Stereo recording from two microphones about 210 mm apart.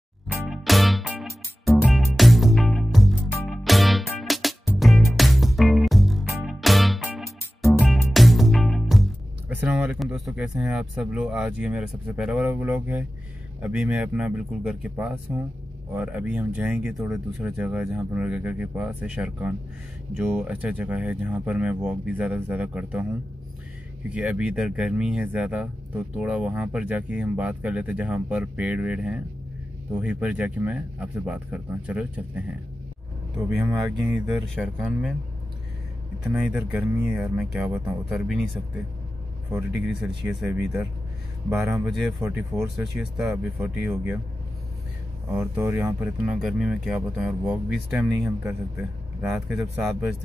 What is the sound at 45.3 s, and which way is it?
Speech, 10° right (ahead or behind).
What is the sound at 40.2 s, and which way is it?
Speech, centre (ahead or behind).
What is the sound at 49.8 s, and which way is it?
Speech, centre (ahead or behind).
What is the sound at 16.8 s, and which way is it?
Speech, 5° right (ahead or behind).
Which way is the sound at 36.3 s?
5° right (ahead or behind).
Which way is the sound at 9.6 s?
5° right (ahead or behind).